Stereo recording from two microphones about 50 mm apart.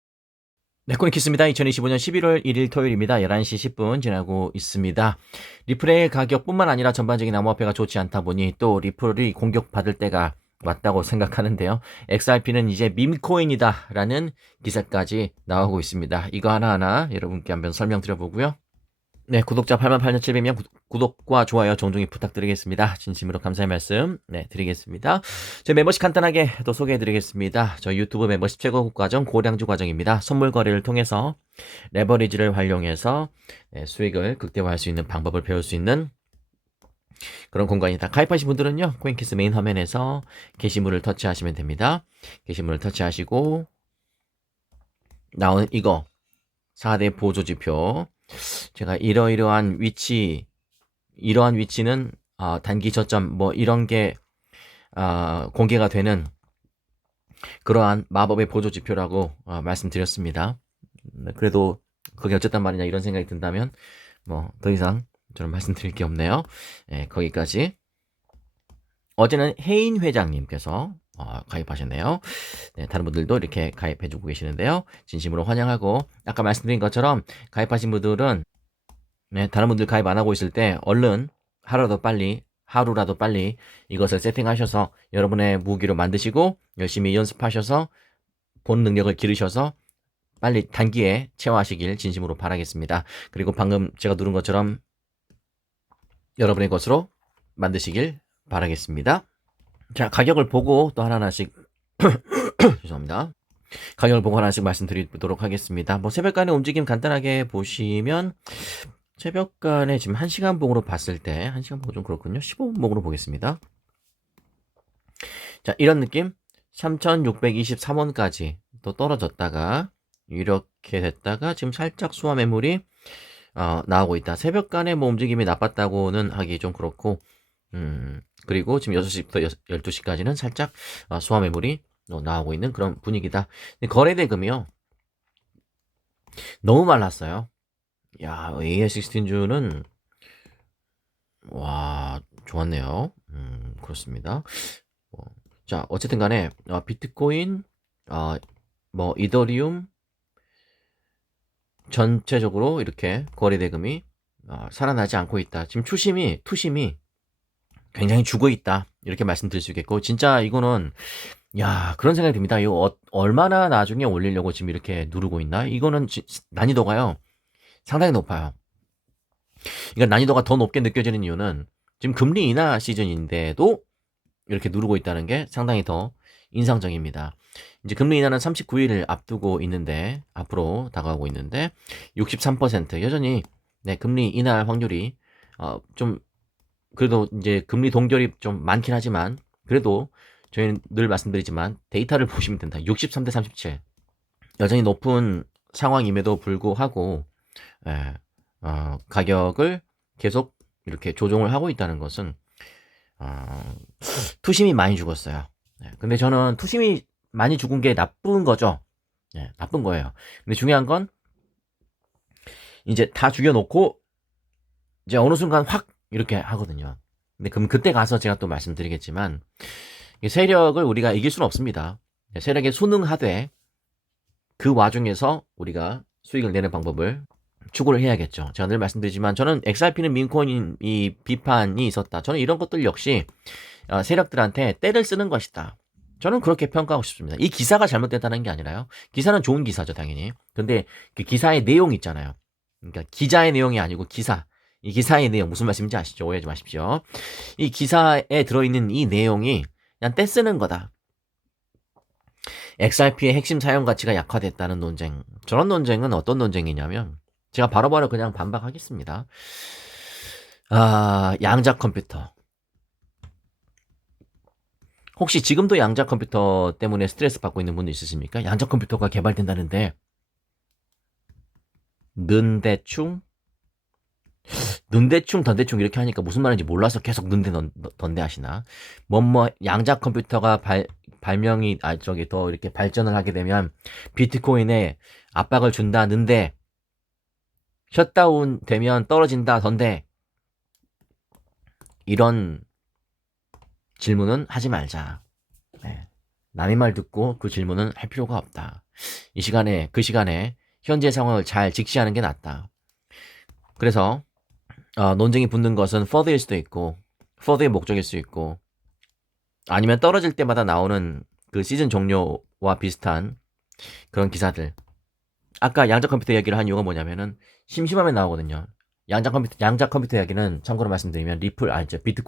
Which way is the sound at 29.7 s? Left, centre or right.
Centre.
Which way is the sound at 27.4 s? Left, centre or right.
Centre.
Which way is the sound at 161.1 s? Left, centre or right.
Left.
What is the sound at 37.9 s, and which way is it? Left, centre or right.
Speech, centre.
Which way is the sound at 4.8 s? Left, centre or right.
Centre.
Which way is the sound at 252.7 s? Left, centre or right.
Right.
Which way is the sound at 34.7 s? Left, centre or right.
Centre.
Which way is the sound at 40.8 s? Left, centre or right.
Centre.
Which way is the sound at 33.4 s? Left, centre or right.
Centre.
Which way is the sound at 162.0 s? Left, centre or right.
Left.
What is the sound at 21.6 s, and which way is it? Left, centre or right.
Speech, centre.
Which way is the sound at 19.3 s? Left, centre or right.
Right.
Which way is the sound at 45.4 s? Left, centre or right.
Centre.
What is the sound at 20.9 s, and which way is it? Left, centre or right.
Speech, centre.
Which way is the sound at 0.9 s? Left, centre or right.
Centre.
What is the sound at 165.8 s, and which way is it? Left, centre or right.
Speech, left.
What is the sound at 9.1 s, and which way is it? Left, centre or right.
Speech, right.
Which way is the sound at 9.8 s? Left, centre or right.
Right.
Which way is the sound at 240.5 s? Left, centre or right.
Left.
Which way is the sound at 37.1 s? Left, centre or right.
Centre.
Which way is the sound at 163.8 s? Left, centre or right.
Left.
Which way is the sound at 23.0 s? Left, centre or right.
Right.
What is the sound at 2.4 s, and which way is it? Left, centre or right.
Speech, centre.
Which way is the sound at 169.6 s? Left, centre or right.
Centre.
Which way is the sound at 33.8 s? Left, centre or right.
Left.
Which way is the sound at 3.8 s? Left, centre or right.
Centre.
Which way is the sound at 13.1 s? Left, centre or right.
Centre.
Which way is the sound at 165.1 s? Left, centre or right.
Left.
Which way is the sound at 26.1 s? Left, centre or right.
Right.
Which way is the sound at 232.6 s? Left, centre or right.
Centre.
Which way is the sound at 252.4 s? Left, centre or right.
Centre.